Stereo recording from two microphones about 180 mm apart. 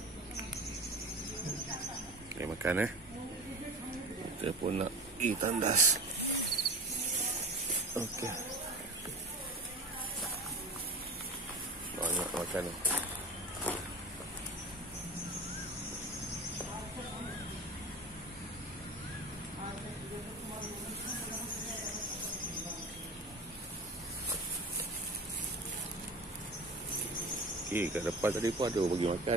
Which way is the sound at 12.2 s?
5° right (ahead or behind).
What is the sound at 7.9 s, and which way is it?
Speech, 15° right (ahead or behind).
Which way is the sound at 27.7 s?
15° right (ahead or behind).